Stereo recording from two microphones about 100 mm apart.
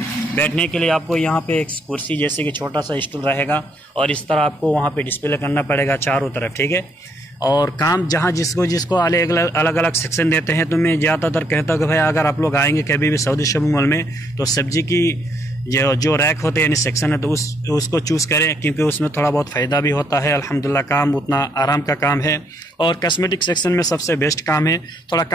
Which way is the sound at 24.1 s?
25° left (ahead or behind).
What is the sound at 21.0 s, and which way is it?
A man's voice, 10° left (ahead or behind).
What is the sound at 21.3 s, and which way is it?
Speech, 35° left (ahead or behind).